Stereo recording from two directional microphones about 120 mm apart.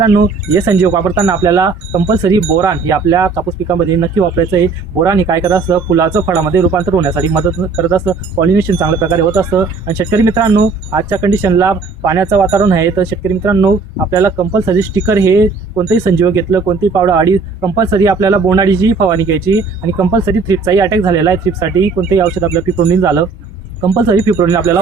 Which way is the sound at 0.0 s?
25° right (ahead or behind).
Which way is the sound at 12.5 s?
30° right (ahead or behind).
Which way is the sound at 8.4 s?
25° right (ahead or behind).